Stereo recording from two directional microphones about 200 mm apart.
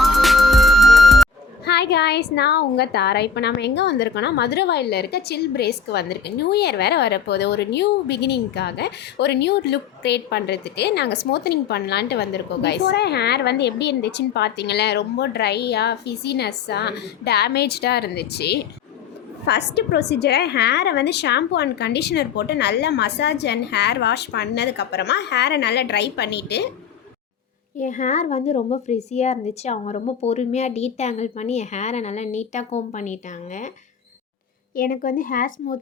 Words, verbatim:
Hi guys, நான் உங்கள் தாரா. இப்போ நம்ம எங்கே வந்திருக்கோன்னா மதுரவாயில் இருக்க சில் பிரேஸ்க்கு வந்திருக்கு. நியூ இயர் வேறு வரப்போகுது. ஒரு நியூ பிகினிங்காக ஒரு நியூ லுக் க்ரியேட் பண்ணுறதுக்கு நாங்கள் ஸ்மூத்தனிங் பண்ணலான்ட்டு வந்திருக்கோம் காய்ஸ். ஒரு ஹேர் வந்து எப்படி இருந்துச்சுன்னு பார்த்தீங்களே, ரொம்ப ட்ரையாக ஃபிஸினஸ்ஸாக டேமேஜ்டாக இருந்துச்சு. ஃபஸ்ட்டு ப்ரொசீஜரை ஹேரை வந்து ஷாம்பு அண்ட் கண்டிஷனர் போட்டு நல்லா மசாஜ் அண்ட் ஹேர் வாஷ் பண்ணதுக்கப்புறமா ஹேரை நல்லா ட்ரை பண்ணிவிட்டு, என் ஹேர் வந்து ரொம்ப ஃப்ரிஸியாக இருந்துச்சு. அவங்க ரொம்ப பொறுமையாக டீடாங்கிள் பண்ணி என் ஹேரை நல்லா நீட்டாக கோம் பண்ணிட்டாங்க. எனக்கு வந்து ஹேர் ஸ்மூத்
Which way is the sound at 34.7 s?
45° left (ahead or behind).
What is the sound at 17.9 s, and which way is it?
A woman's voice, 55° left (ahead or behind).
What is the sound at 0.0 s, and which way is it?
Music, centre (ahead or behind).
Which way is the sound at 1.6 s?
55° left (ahead or behind).